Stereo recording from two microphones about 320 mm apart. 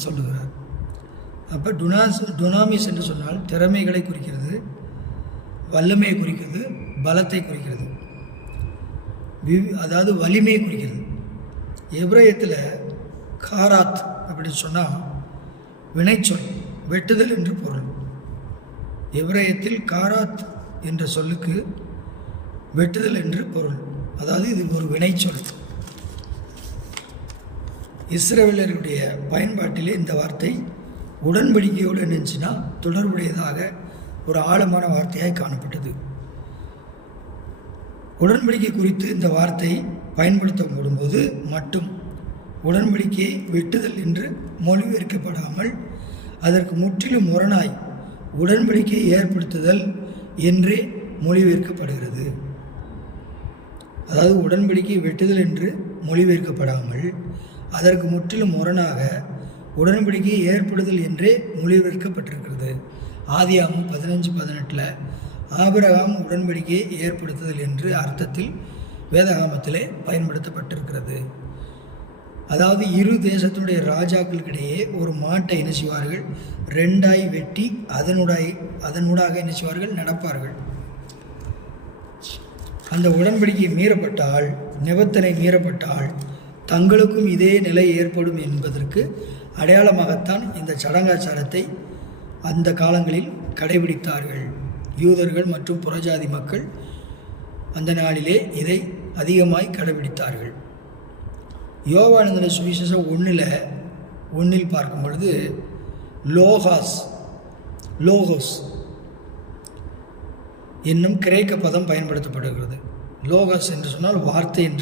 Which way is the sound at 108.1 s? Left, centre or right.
Right.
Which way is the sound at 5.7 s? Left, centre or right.
Right.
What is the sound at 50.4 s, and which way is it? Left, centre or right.
A man's voice, right.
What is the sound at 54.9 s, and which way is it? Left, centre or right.
A man's voice, right.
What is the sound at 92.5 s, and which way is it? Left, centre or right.
A man's voice, right.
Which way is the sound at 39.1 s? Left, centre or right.
Right.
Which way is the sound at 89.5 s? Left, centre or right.
Right.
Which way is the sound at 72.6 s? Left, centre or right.
Right.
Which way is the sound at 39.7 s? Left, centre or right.
Right.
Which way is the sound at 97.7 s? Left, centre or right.
Right.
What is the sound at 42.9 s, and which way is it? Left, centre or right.
A man's voice, right.